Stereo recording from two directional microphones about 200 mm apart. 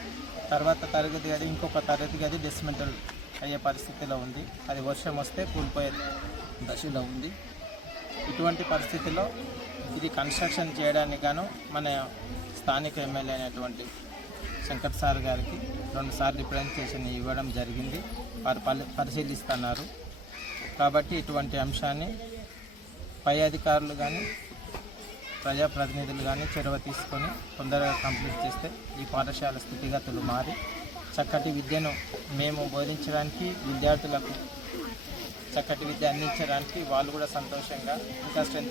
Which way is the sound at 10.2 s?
30° right (ahead or behind).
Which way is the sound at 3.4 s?
25° right (ahead or behind).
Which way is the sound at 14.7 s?
15° right (ahead or behind).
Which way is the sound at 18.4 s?
20° right (ahead or behind).